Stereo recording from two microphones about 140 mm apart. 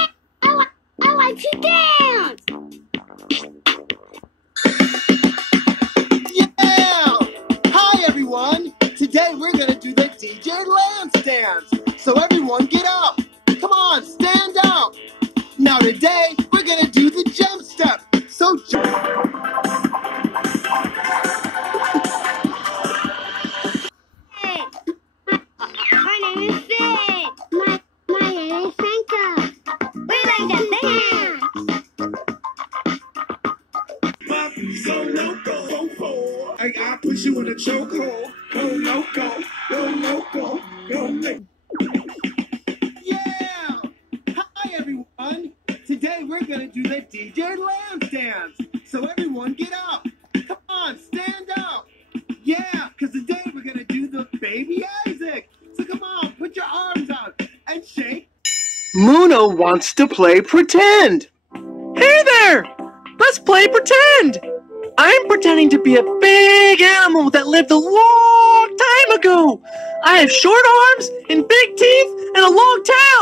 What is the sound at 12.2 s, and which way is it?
Speech, 55° right (ahead or behind).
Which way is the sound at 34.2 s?
75° right (ahead or behind).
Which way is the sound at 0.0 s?
50° right (ahead or behind).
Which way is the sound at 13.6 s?
45° right (ahead or behind).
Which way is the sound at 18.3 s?
55° right (ahead or behind).